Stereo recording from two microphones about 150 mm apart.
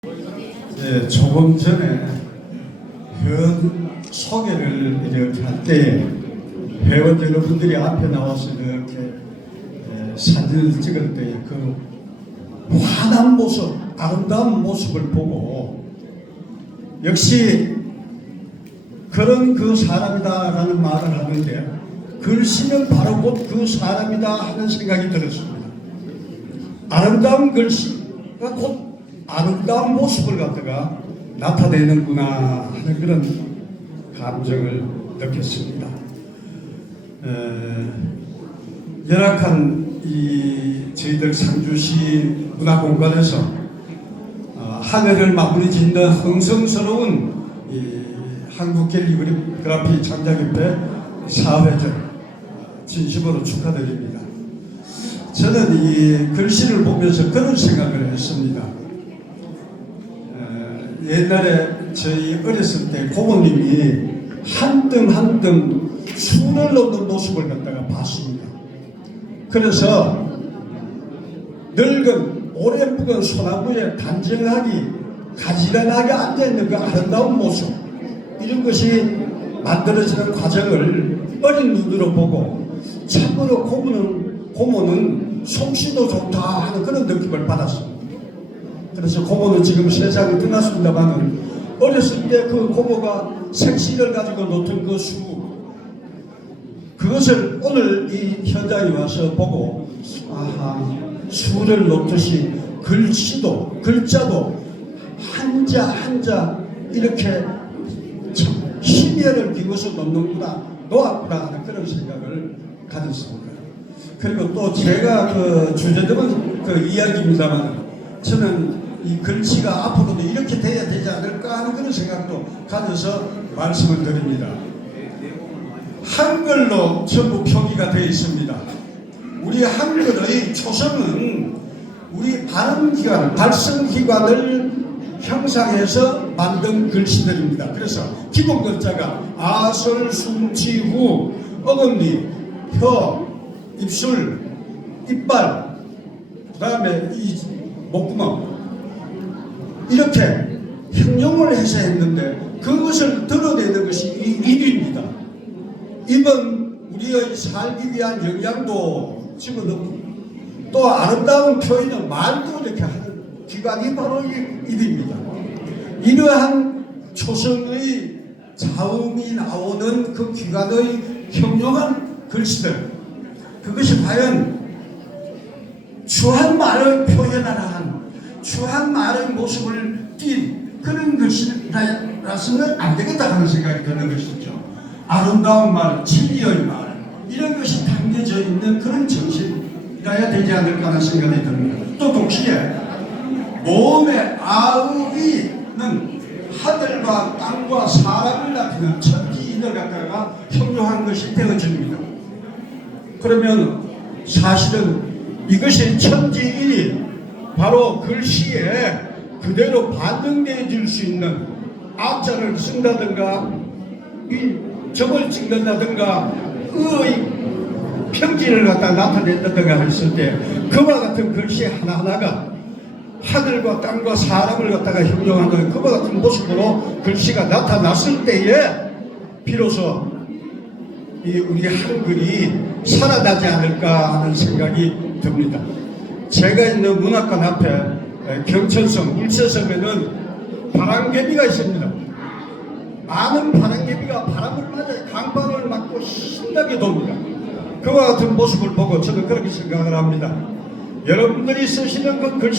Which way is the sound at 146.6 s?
20° left (ahead or behind).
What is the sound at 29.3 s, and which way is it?
Speech, 15° left (ahead or behind).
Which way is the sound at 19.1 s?
15° left (ahead or behind).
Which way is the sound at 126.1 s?
25° left (ahead or behind).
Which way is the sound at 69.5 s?
20° left (ahead or behind).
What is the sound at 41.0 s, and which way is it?
Speech, 15° left (ahead or behind).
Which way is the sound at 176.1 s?
20° left (ahead or behind).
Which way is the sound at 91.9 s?
20° left (ahead or behind).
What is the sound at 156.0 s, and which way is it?
A man's voice, 20° left (ahead or behind).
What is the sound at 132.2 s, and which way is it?
Speech, 20° left (ahead or behind).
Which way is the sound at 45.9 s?
15° left (ahead or behind).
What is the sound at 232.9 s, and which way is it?
A man's voice, 15° left (ahead or behind).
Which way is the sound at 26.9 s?
15° left (ahead or behind).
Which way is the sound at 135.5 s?
20° left (ahead or behind).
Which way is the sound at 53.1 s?
15° left (ahead or behind).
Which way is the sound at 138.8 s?
20° left (ahead or behind).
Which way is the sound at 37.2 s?
15° left (ahead or behind).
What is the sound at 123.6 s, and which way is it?
Speech, 25° left (ahead or behind).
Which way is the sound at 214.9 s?
15° left (ahead or behind).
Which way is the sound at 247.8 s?
15° left (ahead or behind).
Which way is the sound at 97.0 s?
20° left (ahead or behind).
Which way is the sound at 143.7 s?
20° left (ahead or behind).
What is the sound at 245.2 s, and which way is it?
A man's voice, 15° left (ahead or behind).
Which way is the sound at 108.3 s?
20° left (ahead or behind).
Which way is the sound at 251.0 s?
15° left (ahead or behind).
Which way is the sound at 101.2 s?
20° left (ahead or behind).